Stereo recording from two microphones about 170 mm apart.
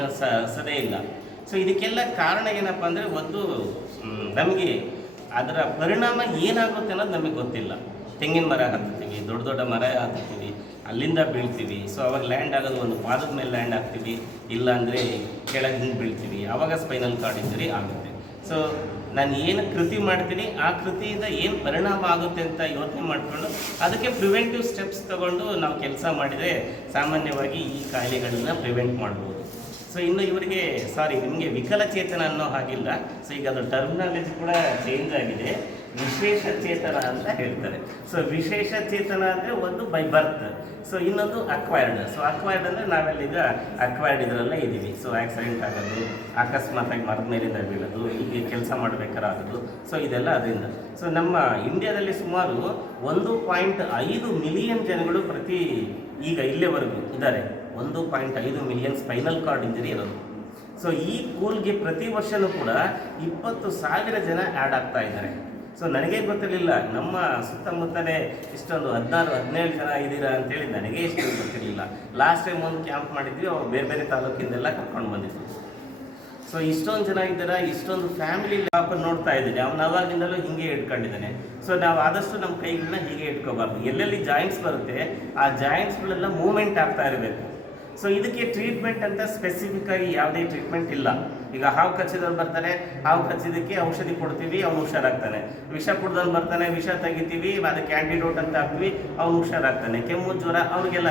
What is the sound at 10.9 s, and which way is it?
A man's voice, centre (ahead or behind).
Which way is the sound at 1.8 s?
Centre (ahead or behind).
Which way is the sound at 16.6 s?
Centre (ahead or behind).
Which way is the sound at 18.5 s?
5° left (ahead or behind).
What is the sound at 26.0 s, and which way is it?
A man's voice, centre (ahead or behind).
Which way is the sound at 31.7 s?
Centre (ahead or behind).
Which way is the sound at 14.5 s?
Centre (ahead or behind).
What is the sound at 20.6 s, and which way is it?
A man's voice, centre (ahead or behind).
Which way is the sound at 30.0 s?
5° left (ahead or behind).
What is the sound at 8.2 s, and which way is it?
A man's voice, centre (ahead or behind).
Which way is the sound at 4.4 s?
5° left (ahead or behind).